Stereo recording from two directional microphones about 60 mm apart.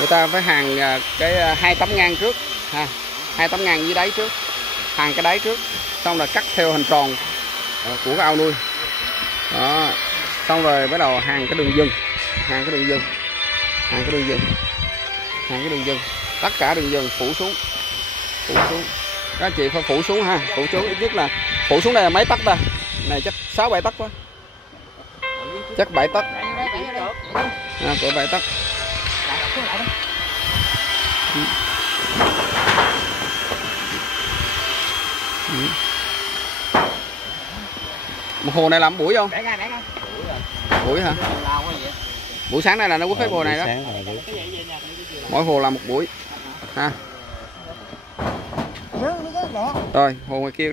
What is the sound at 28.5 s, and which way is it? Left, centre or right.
Music, right.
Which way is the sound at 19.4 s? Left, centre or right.
Right.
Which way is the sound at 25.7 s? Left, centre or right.
Centre.